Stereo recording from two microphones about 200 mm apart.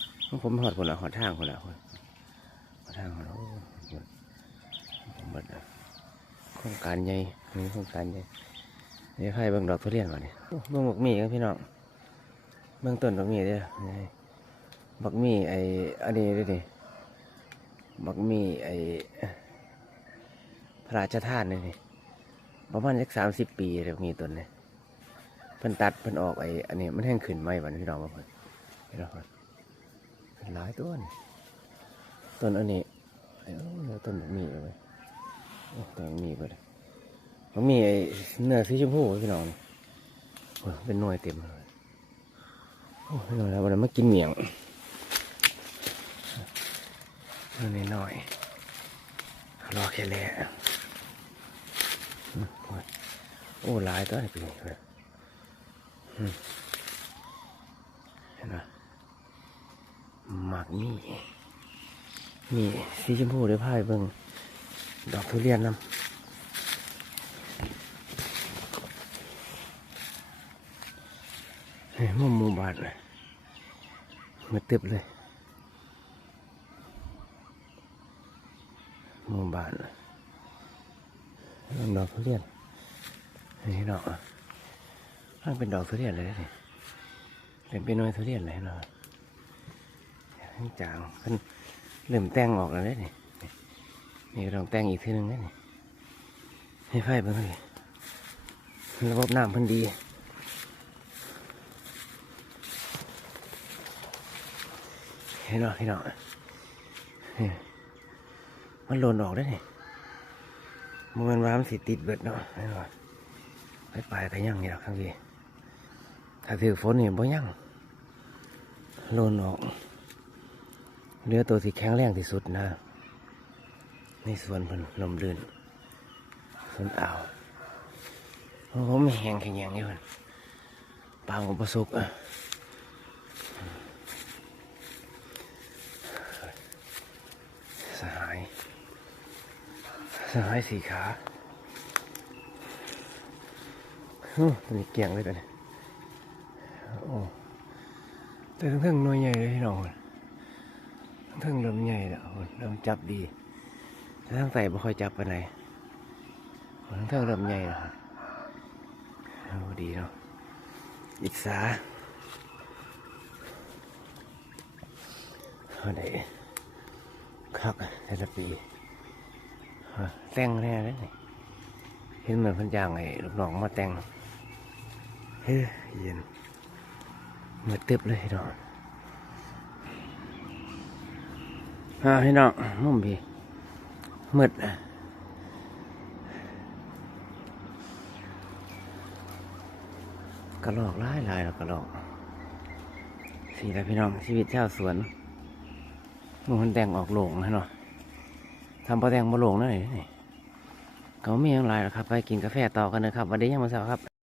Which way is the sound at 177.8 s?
5° right (ahead or behind).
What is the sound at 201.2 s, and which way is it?
Speech, centre (ahead or behind).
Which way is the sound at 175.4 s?
15° left (ahead or behind).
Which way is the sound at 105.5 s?
5° right (ahead or behind).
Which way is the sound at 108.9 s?
5° right (ahead or behind).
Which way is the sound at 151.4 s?
10° left (ahead or behind).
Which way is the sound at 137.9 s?
Centre (ahead or behind).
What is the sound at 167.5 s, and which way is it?
Speech, 10° right (ahead or behind).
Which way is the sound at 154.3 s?
5° left (ahead or behind).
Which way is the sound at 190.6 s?
5° right (ahead or behind).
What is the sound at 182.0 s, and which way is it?
Speech, 5° left (ahead or behind).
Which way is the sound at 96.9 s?
5° right (ahead or behind).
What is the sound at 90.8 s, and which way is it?
Speech, 15° left (ahead or behind).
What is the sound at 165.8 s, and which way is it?
Speech, 15° right (ahead or behind).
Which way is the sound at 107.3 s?
10° right (ahead or behind).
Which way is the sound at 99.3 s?
15° right (ahead or behind).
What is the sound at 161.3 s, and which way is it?
Speech, centre (ahead or behind).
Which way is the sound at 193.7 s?
5° right (ahead or behind).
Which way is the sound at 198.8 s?
10° left (ahead or behind).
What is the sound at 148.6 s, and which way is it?
Speech, centre (ahead or behind).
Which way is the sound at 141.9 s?
60° left (ahead or behind).